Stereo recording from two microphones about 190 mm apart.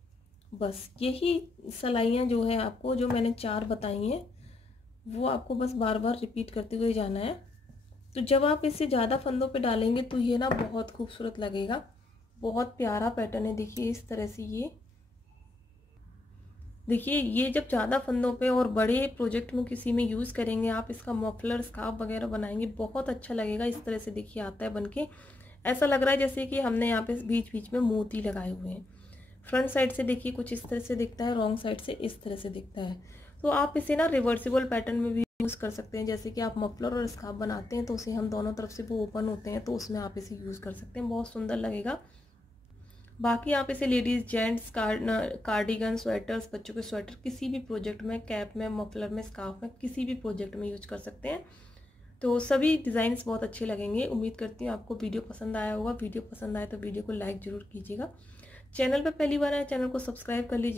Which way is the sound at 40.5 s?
10° left (ahead or behind).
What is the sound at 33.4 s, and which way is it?
Speech, 10° left (ahead or behind).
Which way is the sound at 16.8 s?
10° left (ahead or behind).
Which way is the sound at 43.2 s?
5° left (ahead or behind).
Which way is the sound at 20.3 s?
10° left (ahead or behind).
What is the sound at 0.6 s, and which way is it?
A woman's voice, 30° left (ahead or behind).